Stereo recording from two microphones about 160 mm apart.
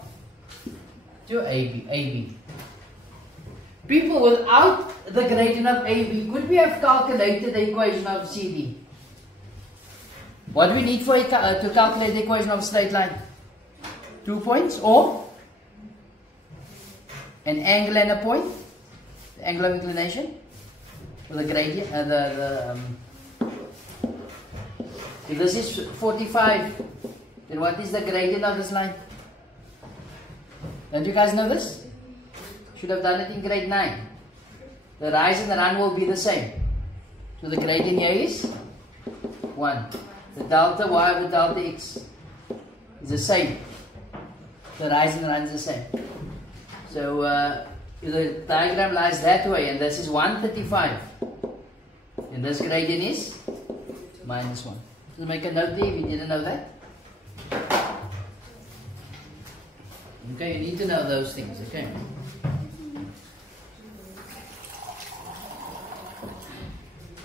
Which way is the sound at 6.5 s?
Centre (ahead or behind).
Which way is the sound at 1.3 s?
30° right (ahead or behind).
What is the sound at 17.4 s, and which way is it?
A woman's voice, 20° left (ahead or behind).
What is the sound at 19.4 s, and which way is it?
A woman's voice, 20° left (ahead or behind).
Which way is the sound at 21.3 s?
20° left (ahead or behind).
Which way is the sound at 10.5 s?
25° left (ahead or behind).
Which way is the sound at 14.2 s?
20° left (ahead or behind).